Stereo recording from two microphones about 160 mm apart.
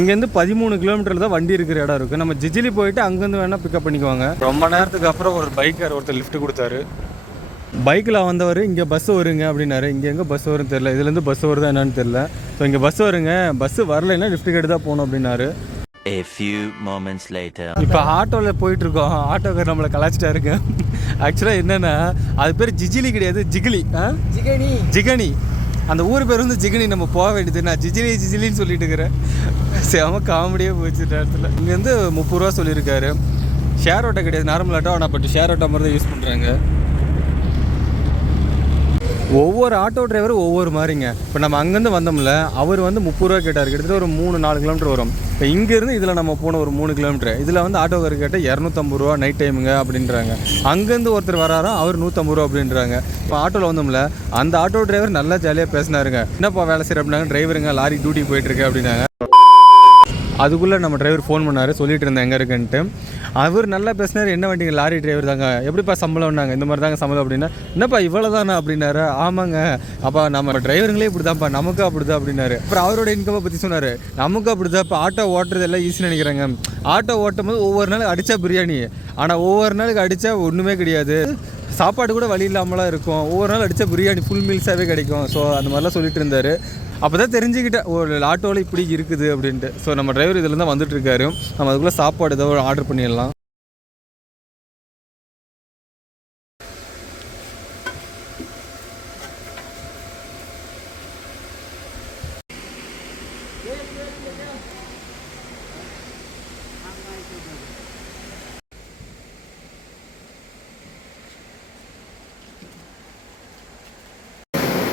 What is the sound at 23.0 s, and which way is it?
Speech, centre (ahead or behind).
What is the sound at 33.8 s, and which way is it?
Speech, 5° right (ahead or behind).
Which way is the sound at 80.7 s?
Centre (ahead or behind).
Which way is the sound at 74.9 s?
Centre (ahead or behind).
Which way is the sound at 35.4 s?
90° left.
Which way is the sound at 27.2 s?
Centre (ahead or behind).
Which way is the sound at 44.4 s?
10° left (ahead or behind).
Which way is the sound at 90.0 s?
5° left (ahead or behind).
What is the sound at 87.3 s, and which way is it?
Speech, 20° left (ahead or behind).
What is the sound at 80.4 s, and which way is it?
Speech, 10° right (ahead or behind).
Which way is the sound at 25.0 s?
Centre (ahead or behind).